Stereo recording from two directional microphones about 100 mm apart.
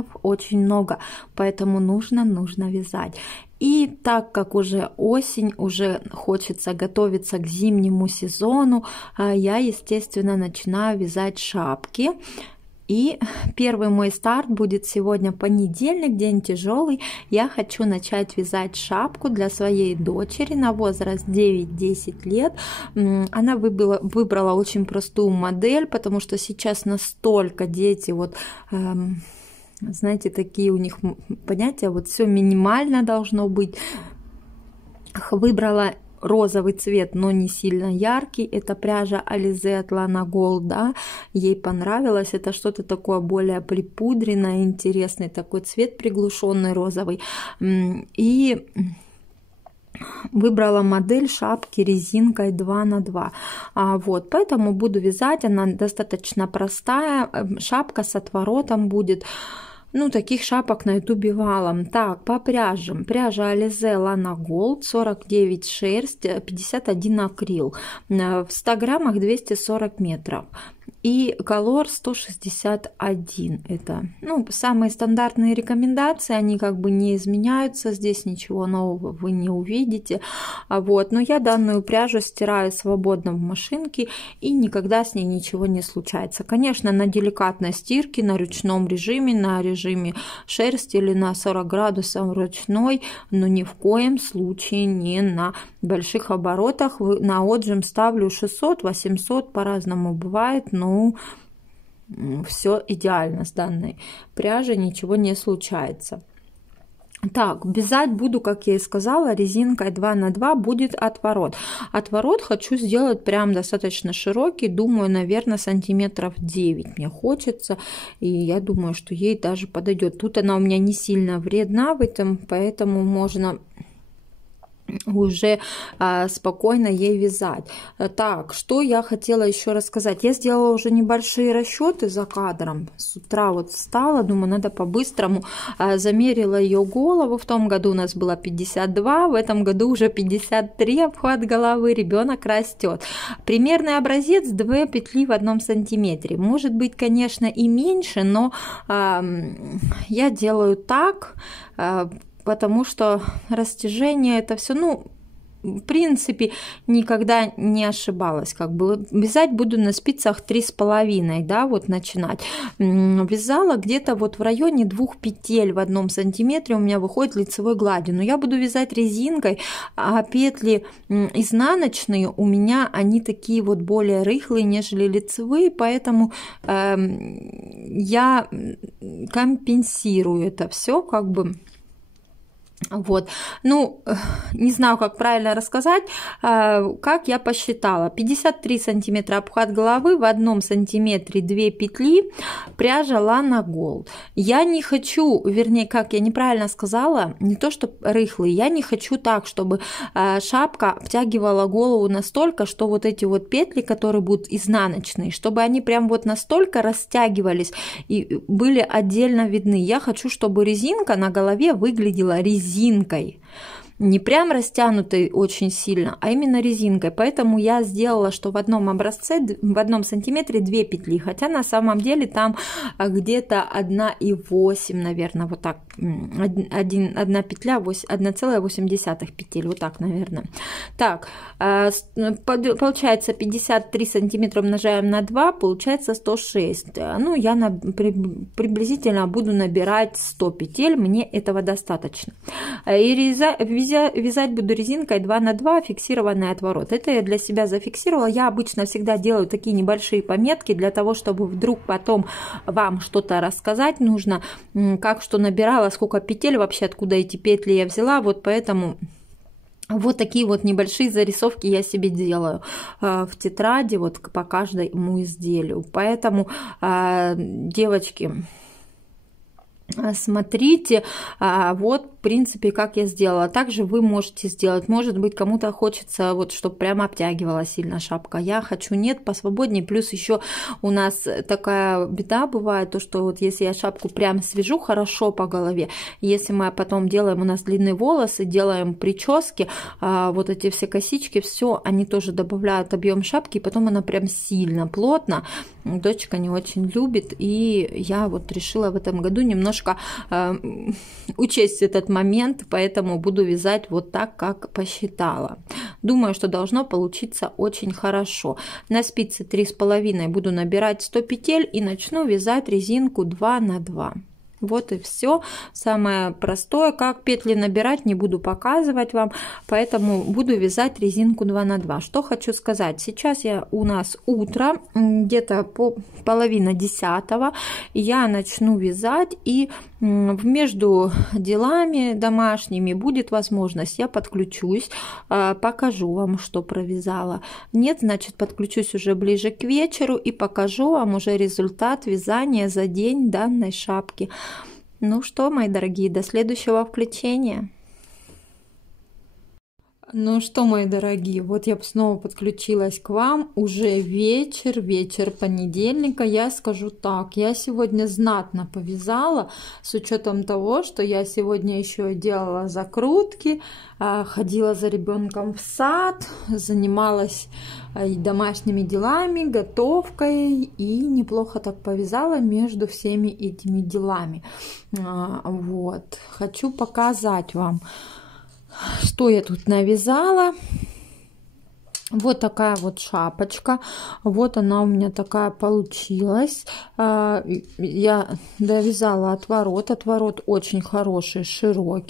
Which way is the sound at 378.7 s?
50° left (ahead or behind).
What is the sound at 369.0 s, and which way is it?
A woman's voice, 30° left (ahead or behind).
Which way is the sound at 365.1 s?
15° left (ahead or behind).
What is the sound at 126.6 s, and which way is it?
A woman's voice, 30° left (ahead or behind).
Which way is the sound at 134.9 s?
Centre (ahead or behind).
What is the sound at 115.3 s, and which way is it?
Speech, centre (ahead or behind).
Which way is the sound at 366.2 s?
45° left (ahead or behind).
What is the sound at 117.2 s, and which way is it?
A woman's voice, 40° left (ahead or behind).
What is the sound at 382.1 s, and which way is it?
Speech, 50° left (ahead or behind).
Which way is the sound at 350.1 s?
55° left (ahead or behind).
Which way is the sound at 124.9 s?
10° right (ahead or behind).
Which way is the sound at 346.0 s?
Centre (ahead or behind).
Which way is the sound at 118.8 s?
10° left (ahead or behind).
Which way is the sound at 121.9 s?
30° left (ahead or behind).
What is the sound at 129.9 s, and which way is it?
Speech, 20° left (ahead or behind).